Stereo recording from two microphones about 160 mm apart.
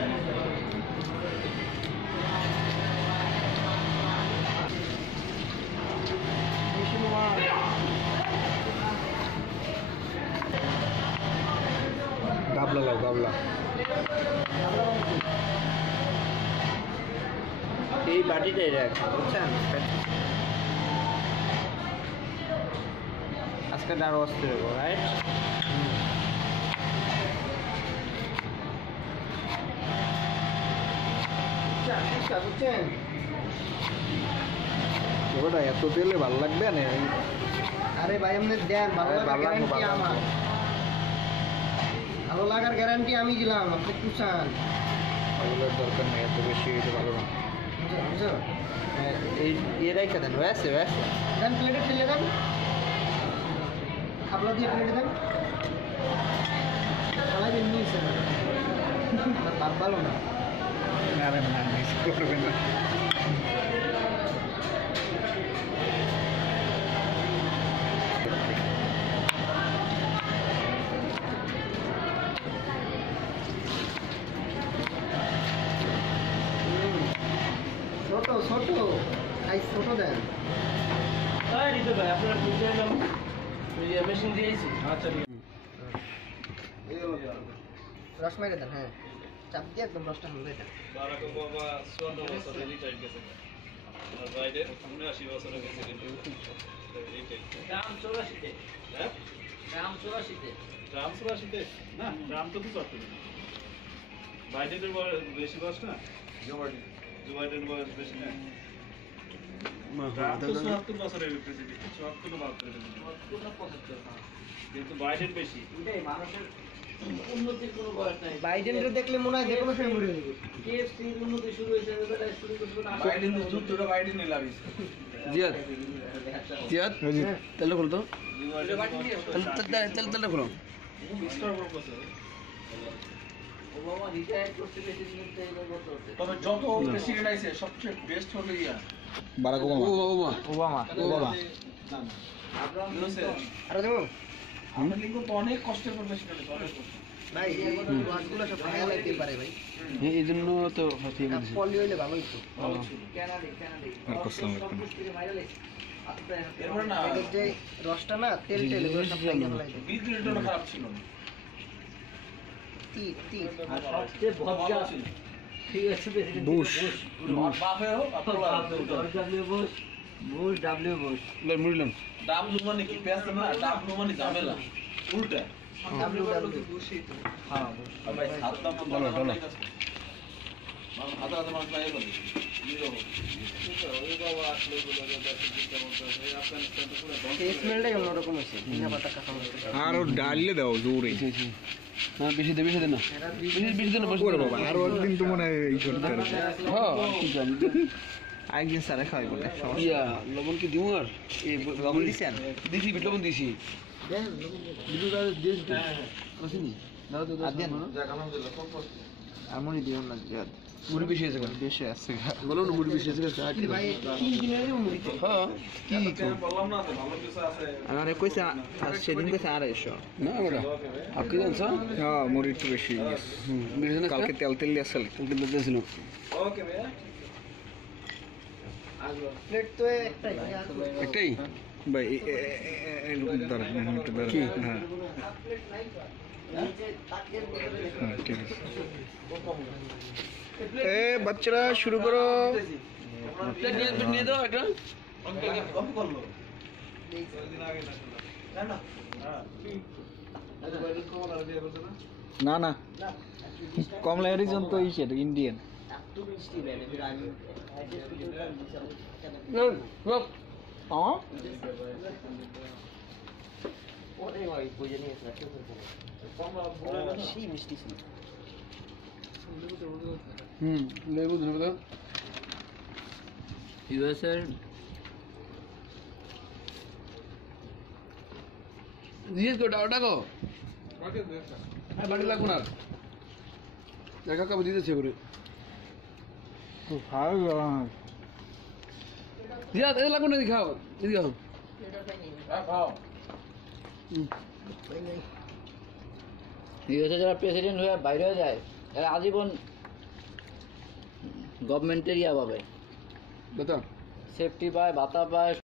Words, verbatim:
गाबला लाव गाबला এই বাটিটাই রাখ বুঝছেন আজকে আরো অস্থির হবো রাইট বুঝছেন ওটা এত তেলে ভালো লাগবে না আরে ভাই এমনি দেন ভালো লাগবে আমার ভালো লাগার গ্যারান্টি আমি দিলাম আপনি কি চান ভালোর দরকার নেই এত বেশি হইতে ভালো না বুঝছো এই এরাই কেন ওয়াসে ওয়াসে দেন প্লেটে ফেলে দেন খাবলা দিয়ে প্লেটে দেন খালাই দিন নিছে না বাদ ভালো না আরে না নিছে করবে না ছোটো ছোটো আই ছোটো দেন তাই দিতে ভাই আপনারা বুঝে নাও এই মেশিন দিয়েছি আচ্ছা ঠিক এই হলো রস মেরে দেন হ্যাঁ চাপ দিয়ে একদম রসটা হয়ে যায় বাবা বাবা চুয়ান্ন বছর রিটায়ার গেছে আর বাইরে উনআশি বছর গেছে দাম চৌরাশি তে হ্যাঁ দাম চৌরাশি তে দাম চৌরাশি তে না দাম তো কিছু আছে না বাইরের বেশি বয়স না জোবাড়ি জোবাড়ির বয়স বেশি না তো চুয়াত্তর বছরের প্রেসিডেন্ট চুয়াত্তর না বাহাত্তর চুয়াত্তর না পঁচাত্তর কিন্তু বাইরের বেশি এটাই মানুষের উন্নতির কোনো বয়স নাই বাইডেনরে দেখলে মনে হয় যে কোনো সময় মরে যাবে কেএফসি উন্নতি শুরু হয়েছে বেটা শুরু করতে না বাইডেন তো যুদ্ধটা বাইডেনই লাগিয়েছে জিয়াদ জিয়াদ তাহলে বল তো চল চল খুলো স্টার গ্রুপ আছে ওবামা রিটায়ার করতে বেশি দিন থেকে বছর তবে যত প্রেসিডেন্ট আছে সবচেয়ে বেস্ট হলো ইয়া Barack Obama Obama Obama Obama না না আব্রাহাম আরে দেখো আমরা লিঙ্গ তো অনেক কষ্টের পর বেশি করে অনেক কষ্ট ভাই এই ওয়াজগুলো সব ভালো লাগতে পারে ভাই হ্যাঁ এইজন্য তো হতে গেছে পলি হইলে ভালো হইতো কেনা দে কেনা দে আসসালামু আলাইকুম ভাইরালে আচ্ছা এরপর না এই যে রসটা না তেল তেল এগুলো সব ভালো লাগে বিদ্যুৎটা খারাপ ছিল না तीर तीर सबसे बहुत ज्यादा ठीक है प्रेसिडेंट बुश नॉट बाफे हो W Bush Bush W Bush ले मिडलन डब्ल्यू माने की पेस्ट ना डब्ल्यू माने झमेला उल्टा डब्ल्यू डब्ल्यू बुश ही तो हां अब भाई सातटा मन डॉलर डॉलर मान आता तो मान लाए बोल जीरो ওই বাবা আসলে বলে দশ দিতে মতো এই আফগানিস্তান তো পুরো তেইশ মিনিটে অন্য রকম আছে বিনা পাতা কাটা আর ও ডাললে দাও জোরে না বেশি দে বেশি দে না বেশি বেশি দে না বসে বাবা আর একদিন তো মনে এই করতে পারে হ্যাঁ ঠিক আছে আইগিন স্যার খাই বলে ইয়া লবণ কি দিমু আর এই লবণ দিছেন দিছি বিট লবণ দিছি দেন লবণ বিলু দাও দেশ আসেনি দাও তো আদেন যাক আলহামদুলিল্লাহ ফোন আমনি দিও না জিয়াদ মুড়ি বেশি আছে বেশি আছে বলো না মুড়ি বেশি আছে ভাই তিন দিনেরই মুড়ি হ্যাঁ কি বললাম না তো ভালো কিছু আছে আরে কইছে সেদিন কইছে আড়াইশো না বড় আপনি জানেন হ্যাঁ মুড়ি একটু বেশি হুম মিরজান কালকে তেল তেল দিয়ে আসলে তেল তেল দিয়েছিল ওকে ভাই আজ প্লেট তো একটাই একটাই ভাই এই লোক ধরে মিনিট ধরে হ্যাঁ প্লেট নাই তো নিচে তাকের হ্যাঁ ঠিক আছে ए बच्चा शुरू करो प्लेट निये निये दो একটা अंकल कब कर लो दिन आगे ना ना हां अरे भाई को वाला दिया बोलते ना ना ना कम लहरिजन तो इसे इंडियन तो मिस्टी लेने फिर आगे एडजस्ट कर नो नो हां ओरे भाई कोई नहीं है क्या करते हैं शी मिस्टी सी হুম লেবু ধরে দাও ইউএস এর জিজ্ঞেস করো ওটা কো বাকি দেখ আর বাকি লাগবে না দেখা কবে দিতেছে করে তো খাও জিয়াদ এই লাগবে না খাও এদিকে খাও হ্যাঁ খাও হুম ইউএস এর যারা প্রেসিডেন্ট হয়ে বাইরে যায় এরা আজীবন গভর্নমেন্টের ইয়া পাবে বেতন সেফটি পায় ভাতা পায়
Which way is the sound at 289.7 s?
50° right (ahead or behind).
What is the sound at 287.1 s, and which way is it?
Speech, 10° left (ahead or behind).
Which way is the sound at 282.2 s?
50° right (ahead or behind).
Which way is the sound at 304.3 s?
55° left (ahead or behind).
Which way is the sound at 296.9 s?
55° left (ahead or behind).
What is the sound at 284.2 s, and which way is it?
Speech, 75° right (ahead or behind).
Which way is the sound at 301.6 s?
65° left (ahead or behind).